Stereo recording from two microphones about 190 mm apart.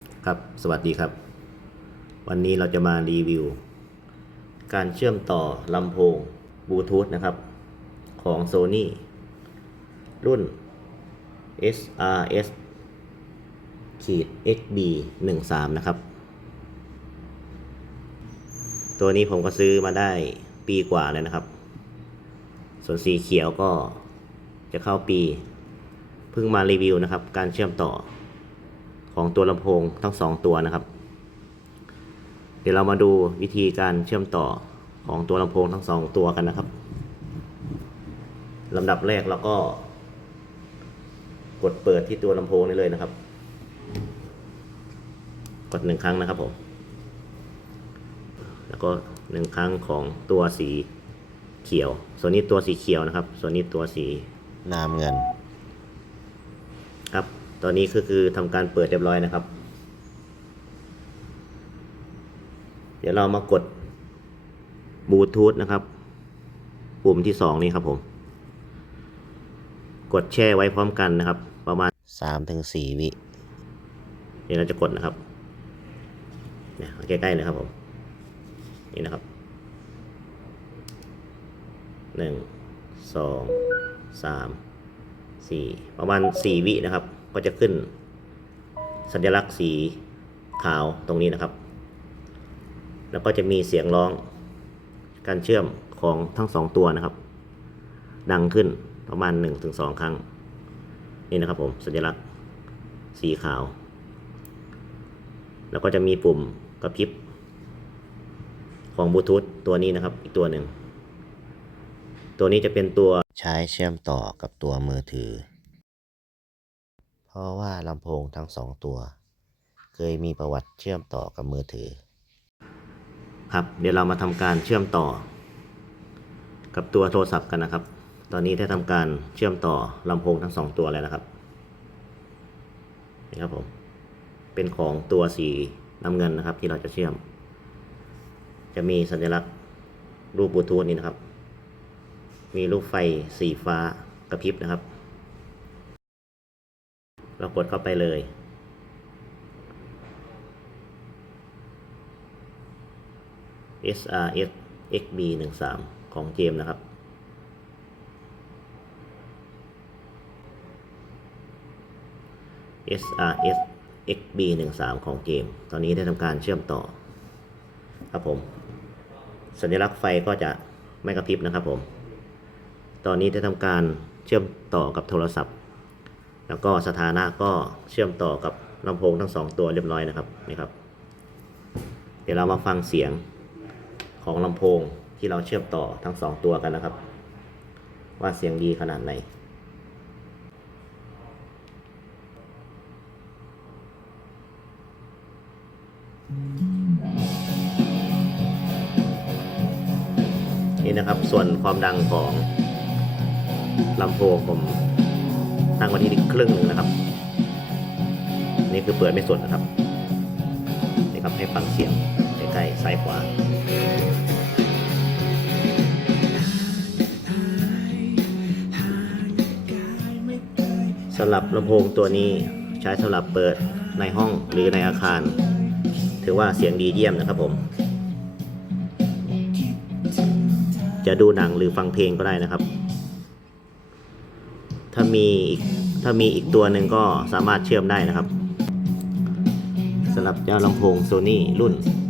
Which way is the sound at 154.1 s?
5° left (ahead or behind).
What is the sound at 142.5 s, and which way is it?
Speech, 5° left (ahead or behind).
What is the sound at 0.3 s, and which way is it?
Speech, 20° right (ahead or behind).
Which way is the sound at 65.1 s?
5° left (ahead or behind).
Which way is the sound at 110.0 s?
Centre (ahead or behind).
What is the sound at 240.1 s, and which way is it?
Speech, 20° left (ahead or behind).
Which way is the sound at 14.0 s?
15° left (ahead or behind).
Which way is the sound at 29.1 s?
5° left (ahead or behind).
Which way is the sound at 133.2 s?
Centre (ahead or behind).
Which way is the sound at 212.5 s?
Centre (ahead or behind).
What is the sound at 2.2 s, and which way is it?
Speech, 15° right (ahead or behind).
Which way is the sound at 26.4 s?
5° left (ahead or behind).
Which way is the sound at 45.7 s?
5° right (ahead or behind).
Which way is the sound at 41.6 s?
10° left (ahead or behind).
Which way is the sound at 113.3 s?
10° right (ahead or behind).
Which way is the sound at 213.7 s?
60° right (ahead or behind).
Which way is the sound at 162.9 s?
5° left (ahead or behind).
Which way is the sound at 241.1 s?
35° left (ahead or behind).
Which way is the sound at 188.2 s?
10° left (ahead or behind).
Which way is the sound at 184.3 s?
Centre (ahead or behind).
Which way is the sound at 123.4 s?
Centre (ahead or behind).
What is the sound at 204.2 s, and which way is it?
Speech, 10° left (ahead or behind).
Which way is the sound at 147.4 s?
5° left (ahead or behind).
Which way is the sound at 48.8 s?
5° left (ahead or behind).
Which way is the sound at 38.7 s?
10° left (ahead or behind).